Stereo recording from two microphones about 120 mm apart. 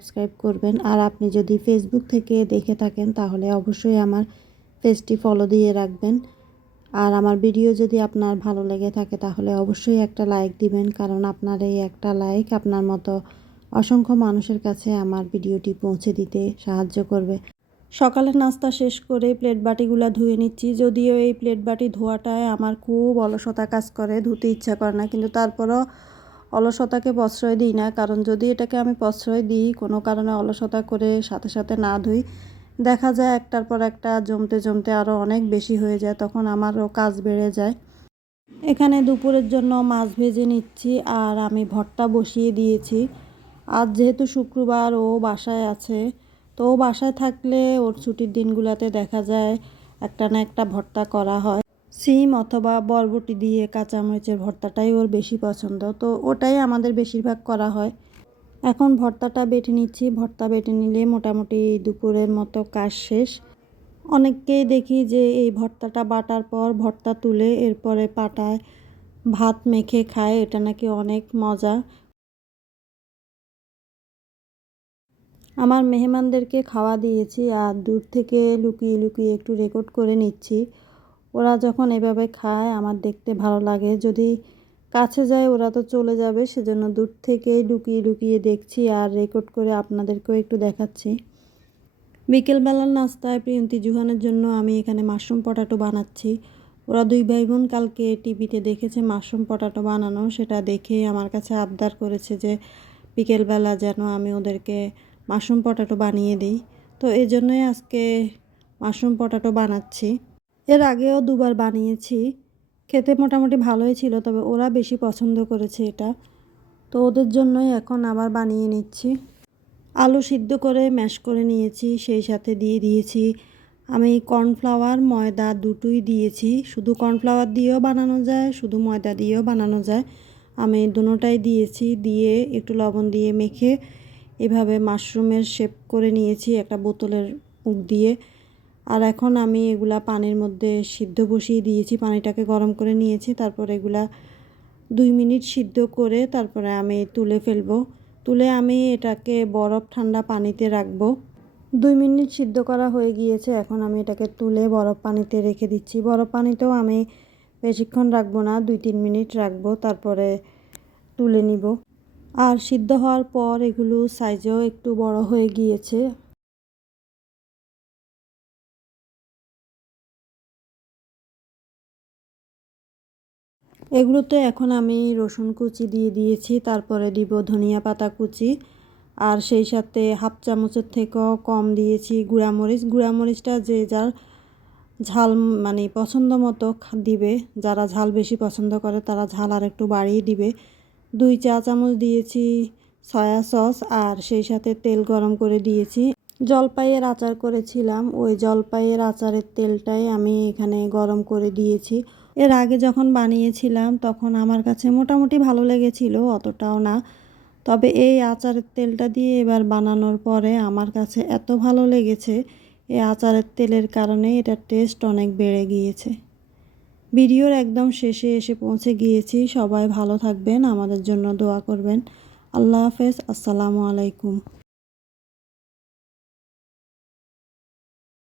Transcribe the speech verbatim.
Subscribe করবেন। আর আপনি যদি ফেসবুক থেকে দেখে থাকেন তাহলে অবশ্যই আমার পেজটি ফলো দিয়ে রাখবেন। আর আমার ভিডিও যদি আপনার ভালো লেগে থাকে তাহলে অবশ্যই একটা লাইক দিবেন, কারণ আপনার এই একটা লাইক আপনার মতো অসংখ্য মানুষের কাছে আমার ভিডিওটি পৌঁছে দিতে সাহায্য করবে। সকালের নাস্তা শেষ করে প্লেট বাটিগুলো ধুয়ে নিচ্ছি। যদিও এই প্লেট বাটি ধোয়াটায় আমার খুব অলসতা কাজ করে, ধুতে ইচ্ছা করে না, কিন্তু তারপরও অলসতাকে প্রশ্রয় দিই না, কারণ যদি এটাকে আমি প্রশ্রয় দিই কোনো কারণে অলসতা করে সাথে সাথে না ধুই, দেখা যায় একটার পর একটা জমতে জমতে আরও অনেক বেশি হয়ে যায়, তখন আমারও কাজ বেড়ে যায়। এখানে দুপুরের জন্য মাছ ভেজে নিচ্ছি আর আমি ভর্তা বসিয়ে দিয়েছি। আজ যেহেতু শুক্রবার ও বাসায় আছে, তো ও বাসায় থাকলে ওর ছুটির দিনগুলোতে দেখা যায় একটা না একটা ভর্তা করা হয়। সিম অথবা বরবটি দিয়ে কাঁচামরিচের ভর্তাটাই ওর বেশি পছন্দ, তো ওটাই আমাদের বেশিরভাগ করা হয়। এখন ভর্তাটা বেটে নিচ্ছি। ভর্তা বেটে নিলে মোটামুটি দুপুরের মতো কাজ শেষ। অনেককেই দেখি যে এই ভর্তাটা বাটার পর ভর্তা তুলে এরপরে পাটায় ভাত মেখে খায়, এটা নাকি অনেক মজা। আমার মেহমানদেরকে খাওয়া দিয়েছি আর দূর থেকে লুকিয়ে লুকিয়ে একটু রেকর্ড করে নিচ্ছি। ওরা যখন এভাবে খায় আমার দেখতে ভালো লাগে, যদি কাছে যায় ওরা তো চলে যাবে, সেজন্য দূর থেকে লুকিয়ে লুকিয়ে দেখছি আর রেকর্ড করে আপনাদেরকেও একটু দেখাচ্ছি। বিকেলবেলার নাস্তায় প্রিয়ন্তী জুহানের জন্য আমি এখানে মাশরুম পটাটো বানাচ্ছি। ওরা দুই ভাই বোন কালকে টিভিতে দেখেছে মাশরুম পটাটো বানানো, সেটা দেখে আমার কাছে আবদার করেছে যে বিকেলবেলা যেন আমি ওদেরকে মাশরুম পটাটো বানিয়ে দিই, তো এই জন্যই আজকে মাশরুম পটাটো বানাচ্ছি। এর আগেও দুবার বানিয়েছি, খেতে মোটামুটি ভালোই ছিল, তবে ওরা বেশি পছন্দ করেছে এটা, তো ওদের জন্যই এখন আবার বানিয়ে নিচ্ছি। আলু সিদ্ধ করে ম্যাশ করে নিয়েছি, সেই সাথে দিয়ে দিয়েছি আমি কর্নফ্লাওয়ার ময়দা দুটোই দিয়েছি। শুধু কর্নফ্লাওয়ার দিয়েও বানানো যায়, শুধু ময়দা দিয়েও বানানো যায়, আমি দুটোটাই দিয়েছি। দিয়ে একটু লবণ দিয়ে মেখে এভাবে মাশরুমের শেপ করে নিয়েছি একটা বোতলের মুখ দিয়ে। আর এখন আমি এগুলা পানির মধ্যে সিদ্ধ বসিয়ে দিয়েছি, পানিটাকে গরম করে নিয়েছি, তারপর এগুলা দুই মিনিট সিদ্ধ করে তারপরে আমি তুলে ফেলবো। তুলে আমি এটাকে বরফ ঠান্ডা পানিতে রাখবো। দুই মিনিট সিদ্ধ করা হয়ে গিয়েছে, এখন আমি এটাকে তুলে বরফ পানিতে রেখে দিচ্ছি। বরফ পানিতেও আমি বেশিক্ষণ রাখবো না, দুই তিন মিনিট রাখবো, তারপরে তুলে নিব। আর সিদ্ধ হওয়ার পর এগুলো সাইজেও একটু বড় হয়ে গিয়েছে। এগুলোতে এখন আমি রসুন কুচি দিয়ে দিয়েছি, তারপরে দিব ধনিয়া পাতা কুচি, আর সেই সাথে হাফ চামচের থেকেও কম দিয়েছি গুঁড়ামরিচ। গুঁড়ামরিচটা যে যার ঝাল মানে পছন্দ মতো দিবে, যারা ঝাল বেশি পছন্দ করে তারা ঝাল আর একটু বাড়িয়ে দিবে। দুই চা চামচ দিয়েছি সয়া সস, আর সেই সাথে তেল গরম করে দিয়েছি। জলপাইয়ের আচার করেছিলাম, ওই জলপাইয়ের আচারের তেলটাই আমি এখানে গরম করে দিয়েছি। এর আগে যখন বানিয়েছিলাম তখন আমার কাছে মোটামুটি ভালো লেগেছিল, অতটাও না, তবে এই আচারের তেলটা দিয়ে এবার বানানোর পরে আমার কাছে এত ভালো লেগেছে, এই আচারের তেলের কারণে এটার টেস্ট অনেক বেড়ে গিয়েছে। ভিডিওর একদম শেষে এসে পৌঁছে গিয়েছি। সবাই ভালো থাকবেন, আমাদের জন্য দোয়া করবেন। আল্লাহ হাফেজ, আসসালামু আলাইকুম।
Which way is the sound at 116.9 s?
40° right (ahead or behind).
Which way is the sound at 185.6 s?
55° right (ahead or behind).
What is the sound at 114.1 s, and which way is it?
Speech, 70° right (ahead or behind).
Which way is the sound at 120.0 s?
75° right (ahead or behind).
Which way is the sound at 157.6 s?
45° right (ahead or behind).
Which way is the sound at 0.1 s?
40° right (ahead or behind).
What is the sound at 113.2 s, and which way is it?
A woman's voice, 70° right (ahead or behind).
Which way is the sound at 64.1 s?
65° right (ahead or behind).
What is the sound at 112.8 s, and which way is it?
Speech, 90° right.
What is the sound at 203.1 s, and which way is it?
Speech, 85° right.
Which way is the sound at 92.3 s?
90° right.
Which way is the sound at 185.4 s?
35° right (ahead or behind).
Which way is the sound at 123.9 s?
90° right.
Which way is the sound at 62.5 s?
55° right (ahead or behind).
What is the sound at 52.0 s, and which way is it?
Speech, 90° right.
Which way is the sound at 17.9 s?
50° right (ahead or behind).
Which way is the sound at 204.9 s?
65° right (ahead or behind).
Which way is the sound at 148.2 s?
70° right (ahead or behind).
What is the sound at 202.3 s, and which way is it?
A woman's voice, 75° right (ahead or behind).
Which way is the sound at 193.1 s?
65° right (ahead or behind).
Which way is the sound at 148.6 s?
55° right (ahead or behind).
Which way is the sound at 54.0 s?
55° right (ahead or behind).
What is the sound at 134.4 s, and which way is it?
Speech, 60° right (ahead or behind).